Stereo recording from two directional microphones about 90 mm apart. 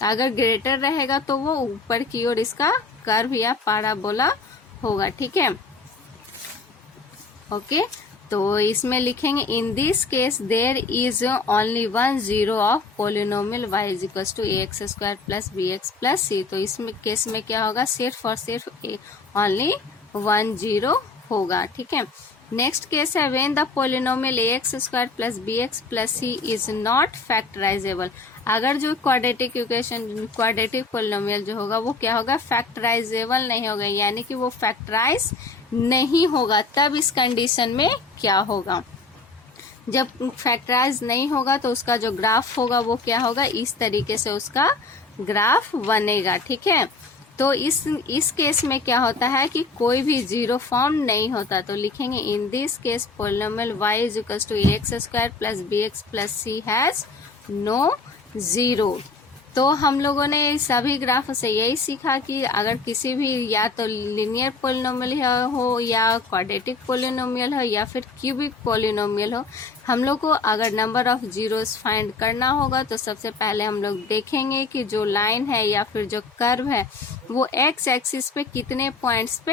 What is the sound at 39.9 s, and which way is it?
A woman's voice, 35° left (ahead or behind).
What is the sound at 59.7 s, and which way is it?
A woman's voice, 40° left (ahead or behind).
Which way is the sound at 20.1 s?
30° left (ahead or behind).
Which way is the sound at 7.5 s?
40° left (ahead or behind).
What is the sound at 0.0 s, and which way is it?
Speech, 40° left (ahead or behind).